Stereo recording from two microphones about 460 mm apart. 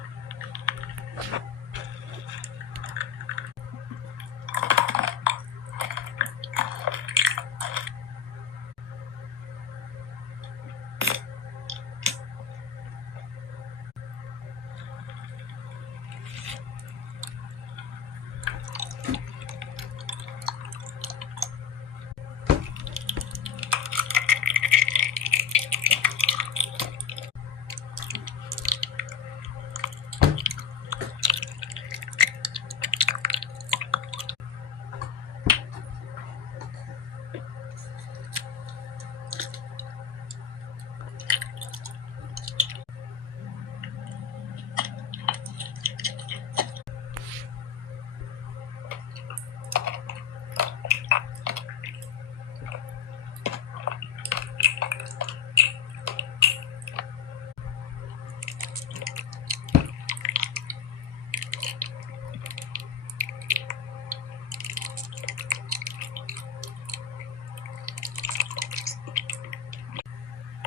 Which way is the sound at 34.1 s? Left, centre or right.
Right.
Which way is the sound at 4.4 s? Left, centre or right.
Right.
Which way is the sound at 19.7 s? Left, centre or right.
Right.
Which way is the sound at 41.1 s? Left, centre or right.
Right.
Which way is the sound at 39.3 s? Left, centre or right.
Right.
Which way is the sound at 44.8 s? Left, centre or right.
Right.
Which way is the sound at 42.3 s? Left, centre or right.
Right.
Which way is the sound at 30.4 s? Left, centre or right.
Right.